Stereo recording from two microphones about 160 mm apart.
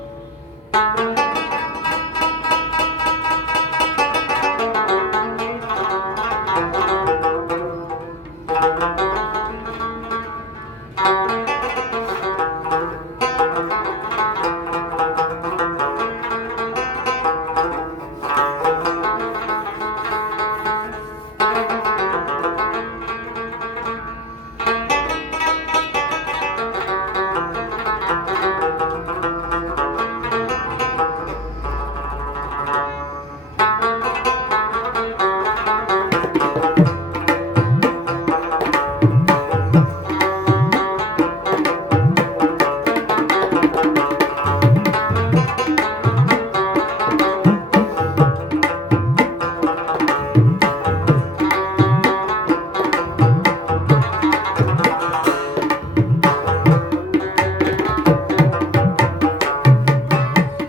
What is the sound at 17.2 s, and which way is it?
Music, 30° left (ahead or behind).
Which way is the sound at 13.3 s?
30° left (ahead or behind).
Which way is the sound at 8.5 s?
30° left (ahead or behind).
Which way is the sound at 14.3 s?
25° left (ahead or behind).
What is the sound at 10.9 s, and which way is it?
Zither, 25° left (ahead or behind).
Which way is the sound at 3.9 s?
25° left (ahead or behind).